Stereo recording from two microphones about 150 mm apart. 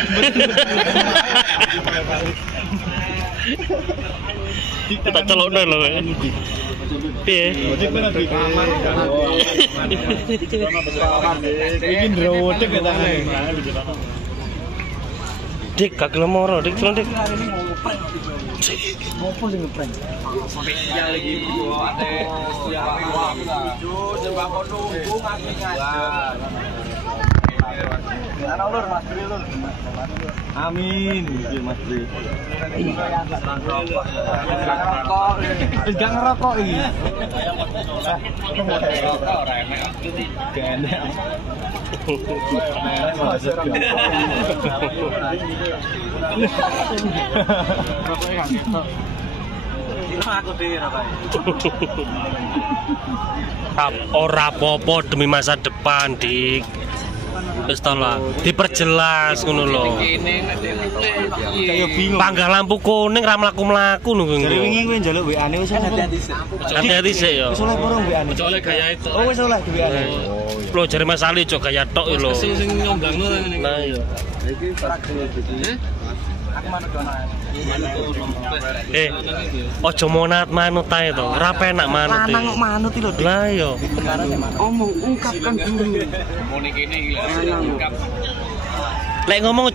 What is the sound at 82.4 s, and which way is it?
Speech, 45° left (ahead or behind).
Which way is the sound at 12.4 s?
35° left (ahead or behind).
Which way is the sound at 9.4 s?
10° left (ahead or behind).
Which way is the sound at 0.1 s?
10° left (ahead or behind).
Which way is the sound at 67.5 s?
55° left (ahead or behind).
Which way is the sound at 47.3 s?
40° left (ahead or behind).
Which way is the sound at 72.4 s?
80° left.